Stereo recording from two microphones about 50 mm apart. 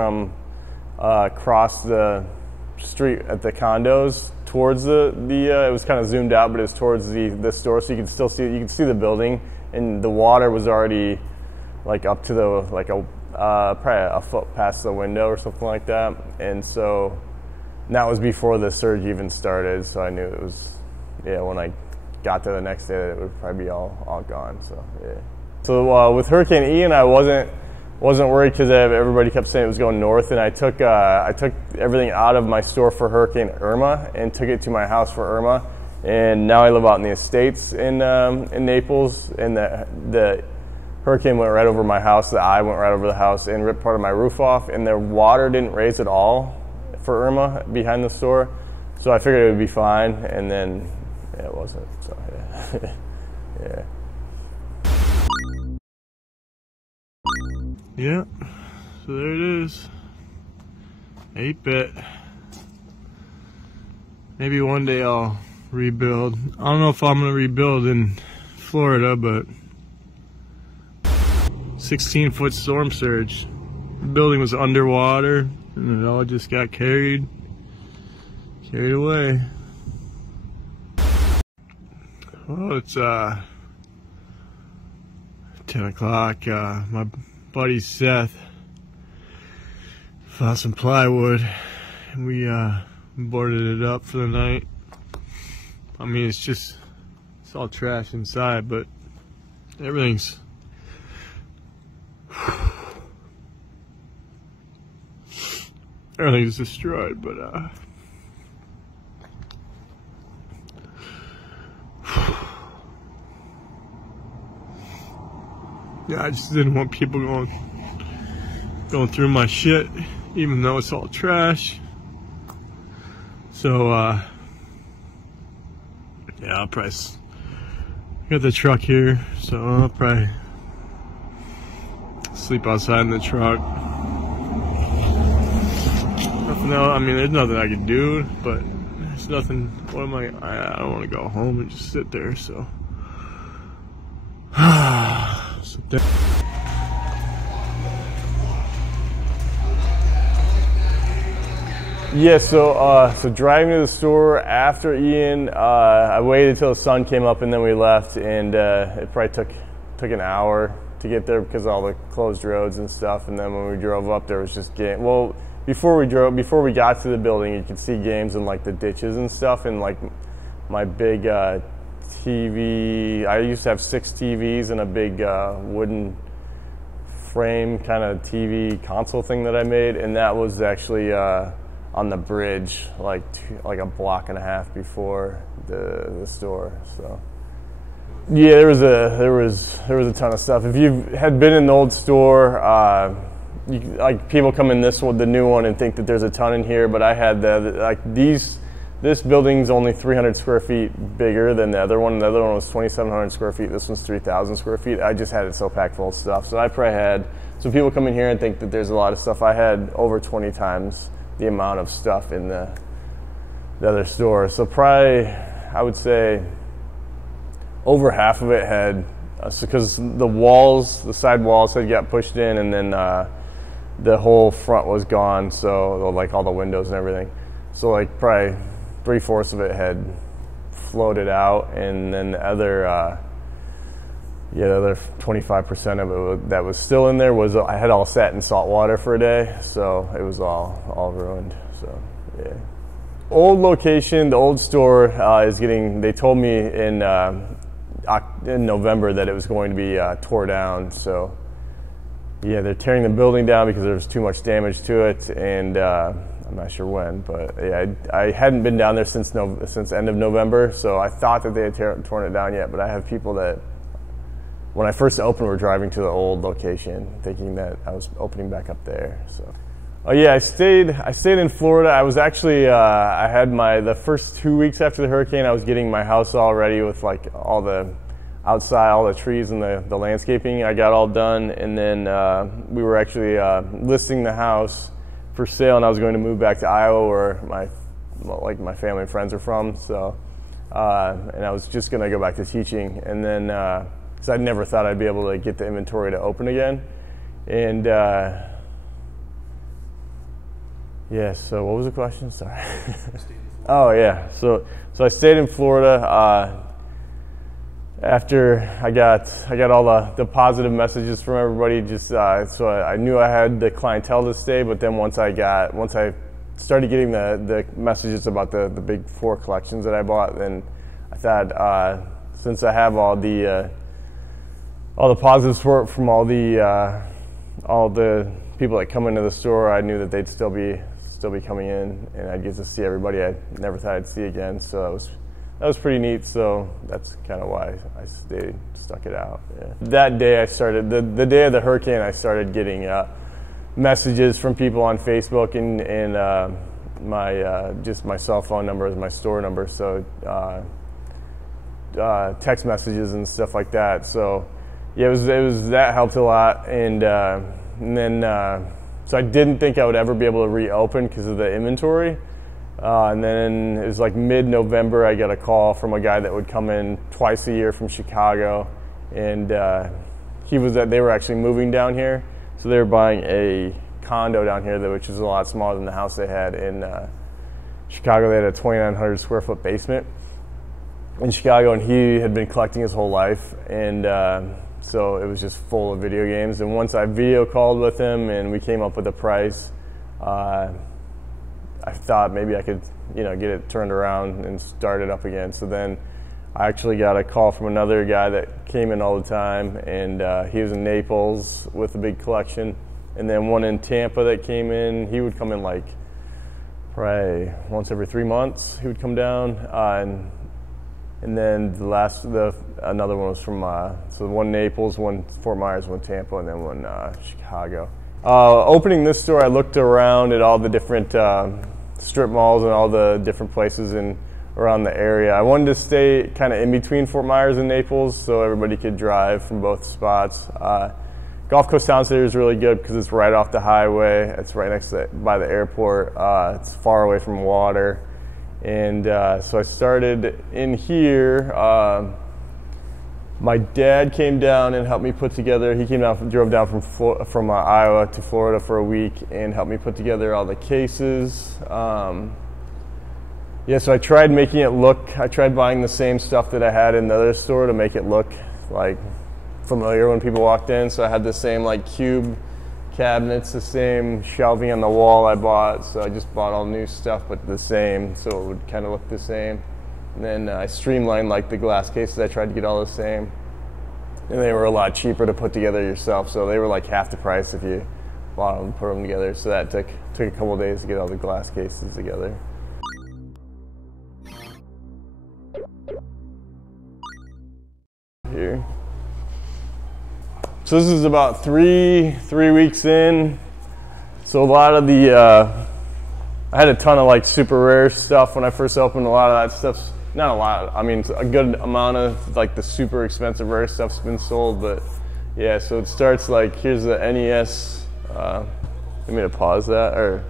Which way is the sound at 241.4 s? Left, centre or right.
Right.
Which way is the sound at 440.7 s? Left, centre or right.
Right.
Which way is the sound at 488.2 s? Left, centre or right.
Centre.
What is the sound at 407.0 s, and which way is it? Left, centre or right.
Speech, right.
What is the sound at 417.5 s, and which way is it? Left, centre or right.
Speech, right.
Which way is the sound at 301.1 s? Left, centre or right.
Right.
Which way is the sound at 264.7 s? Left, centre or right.
Right.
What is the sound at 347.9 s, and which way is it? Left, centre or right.
Speech, right.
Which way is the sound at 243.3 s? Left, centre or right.
Right.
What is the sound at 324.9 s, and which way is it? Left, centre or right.
A man's voice, right.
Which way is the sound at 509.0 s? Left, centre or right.
Right.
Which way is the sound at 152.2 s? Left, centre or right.
Right.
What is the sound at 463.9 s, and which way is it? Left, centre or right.
Speech, right.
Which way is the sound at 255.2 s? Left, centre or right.
Right.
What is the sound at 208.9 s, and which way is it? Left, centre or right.
A man's voice, right.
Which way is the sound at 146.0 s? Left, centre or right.
Centre.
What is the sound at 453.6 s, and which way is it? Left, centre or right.
Speech, right.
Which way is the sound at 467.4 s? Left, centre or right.
Right.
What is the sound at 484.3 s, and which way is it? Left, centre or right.
Music, centre.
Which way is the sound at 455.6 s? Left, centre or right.
Right.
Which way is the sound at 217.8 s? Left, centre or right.
Right.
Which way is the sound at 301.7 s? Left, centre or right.
Right.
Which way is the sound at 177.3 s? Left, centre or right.
Right.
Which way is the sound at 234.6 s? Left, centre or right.
Right.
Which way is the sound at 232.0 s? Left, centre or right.
Right.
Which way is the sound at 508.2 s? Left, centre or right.
Centre.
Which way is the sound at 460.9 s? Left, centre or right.
Centre.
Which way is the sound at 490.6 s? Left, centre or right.
Centre.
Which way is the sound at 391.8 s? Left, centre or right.
Right.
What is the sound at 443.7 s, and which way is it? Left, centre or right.
Speech, right.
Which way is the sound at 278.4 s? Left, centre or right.
Right.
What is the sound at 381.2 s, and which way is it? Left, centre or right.
Speech, right.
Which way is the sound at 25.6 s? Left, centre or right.
Right.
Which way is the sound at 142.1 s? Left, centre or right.
Right.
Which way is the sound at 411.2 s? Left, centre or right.
Right.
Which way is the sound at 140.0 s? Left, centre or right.
Right.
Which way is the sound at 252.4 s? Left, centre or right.
Right.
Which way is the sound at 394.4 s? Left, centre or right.
Right.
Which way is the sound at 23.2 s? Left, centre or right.
Right.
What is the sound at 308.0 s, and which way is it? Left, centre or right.
Speech, right.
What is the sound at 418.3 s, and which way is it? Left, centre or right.
Speech, right.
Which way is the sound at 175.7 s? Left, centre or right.
Right.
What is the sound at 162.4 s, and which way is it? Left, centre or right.
Speech, right.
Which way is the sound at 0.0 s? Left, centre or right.
Right.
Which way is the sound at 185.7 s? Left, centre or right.
Right.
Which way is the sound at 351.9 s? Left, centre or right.
Right.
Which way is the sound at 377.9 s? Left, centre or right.
Right.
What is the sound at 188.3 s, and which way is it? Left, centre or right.
Speech, right.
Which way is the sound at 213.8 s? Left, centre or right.
Right.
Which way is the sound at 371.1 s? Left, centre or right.
Right.